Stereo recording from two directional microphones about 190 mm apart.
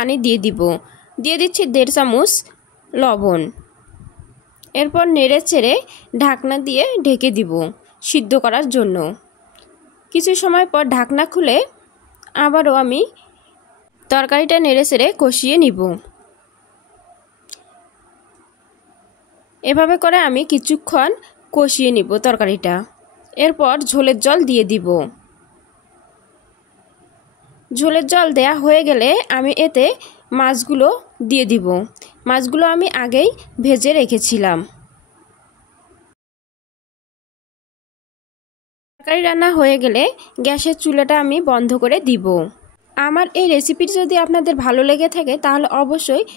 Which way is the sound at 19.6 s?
45° left (ahead or behind).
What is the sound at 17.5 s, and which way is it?
Tick, 40° left (ahead or behind).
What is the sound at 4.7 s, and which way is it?
A woman's voice, 45° left (ahead or behind).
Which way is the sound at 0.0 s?
45° left (ahead or behind).